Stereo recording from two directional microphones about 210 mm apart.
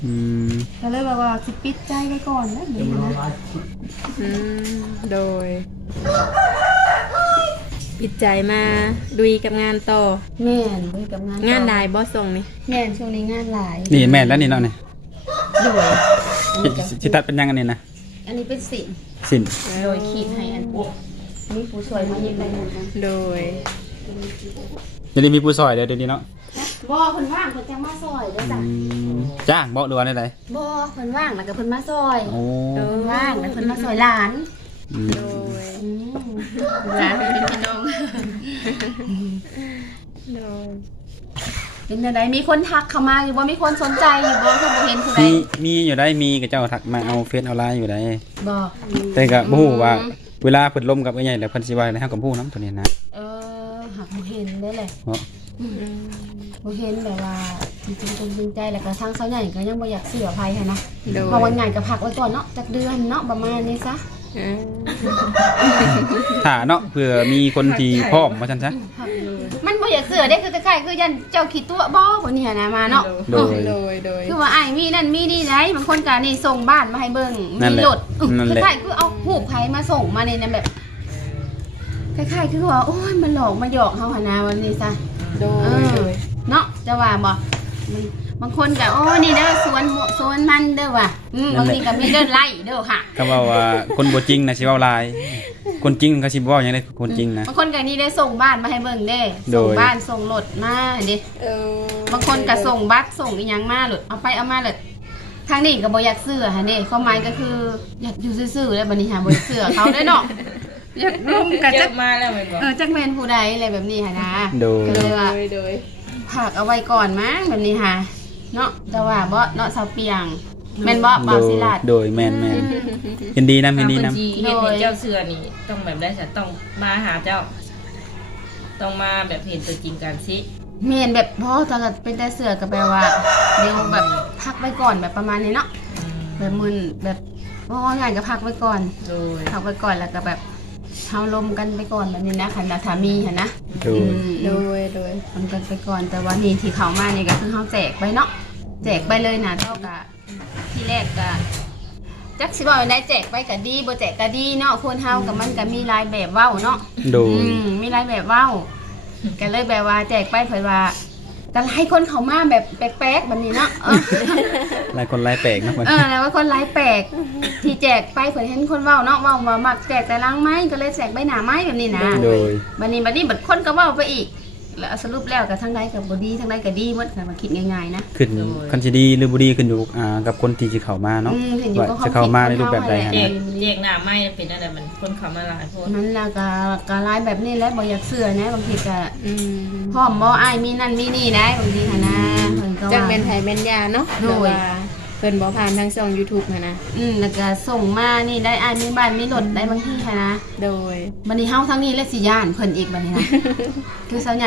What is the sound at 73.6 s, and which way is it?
Speech, 40° left (ahead or behind).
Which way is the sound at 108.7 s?
5° left (ahead or behind).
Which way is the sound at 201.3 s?
5° left (ahead or behind).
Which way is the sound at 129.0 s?
55° left (ahead or behind).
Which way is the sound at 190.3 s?
Centre (ahead or behind).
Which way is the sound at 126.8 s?
55° left (ahead or behind).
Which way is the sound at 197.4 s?
Centre (ahead or behind).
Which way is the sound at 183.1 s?
55° left (ahead or behind).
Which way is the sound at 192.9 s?
40° left (ahead or behind).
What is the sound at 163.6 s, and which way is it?
A woman's voice, 5° left (ahead or behind).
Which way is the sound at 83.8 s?
10° left (ahead or behind).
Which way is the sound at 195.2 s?
40° left (ahead or behind).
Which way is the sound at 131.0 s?
Centre (ahead or behind).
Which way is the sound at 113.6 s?
Centre (ahead or behind).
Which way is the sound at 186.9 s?
Centre (ahead or behind).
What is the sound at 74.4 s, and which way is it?
Speech, 5° left (ahead or behind).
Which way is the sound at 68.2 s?
5° left (ahead or behind).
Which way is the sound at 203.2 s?
40° left (ahead or behind).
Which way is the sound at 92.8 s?
5° left (ahead or behind).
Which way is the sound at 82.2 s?
5° left (ahead or behind).